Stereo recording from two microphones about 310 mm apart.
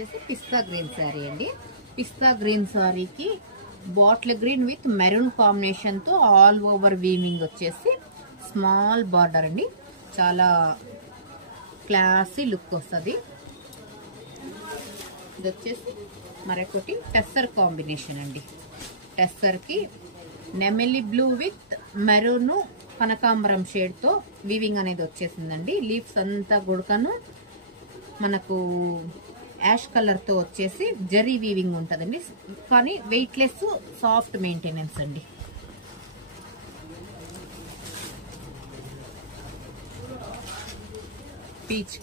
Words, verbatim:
పిస్తా green sari అండి. పిస్తా green శారీకి bottle green with maroon combination తో ఆల్ ఓవర్ వీవింగ్ వచ్చేసి స్మాల్ బార్డర్ అండి. చాలా క్లాసీ లుక్ వస్తుంది. ఇది వచ్చేసి మరొకటి టెస్సర్ కాంబినేషన్ అండి. టెస్సర్ కి నెమిలి బ్లూ విత్ మెరూన్ కనకాంబరం షేడ్ తో వీవింగ్ అనేది వచ్చేసిందండి. లీవ్స్ అంతా గుడకను మనకు యాష్ కలర్ తో వచ్చేసి జరీ వీవింగ్ ఉంటదండి. కానీ వెయిట్ లెస్, సాఫ్ట్ మెయింటెనెన్స్ అండి. పీచ్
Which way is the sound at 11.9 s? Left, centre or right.
Right.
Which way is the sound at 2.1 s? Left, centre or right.
Centre.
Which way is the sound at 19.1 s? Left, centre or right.
Right.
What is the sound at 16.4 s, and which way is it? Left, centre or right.
Speech, right.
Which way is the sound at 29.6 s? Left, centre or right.
Right.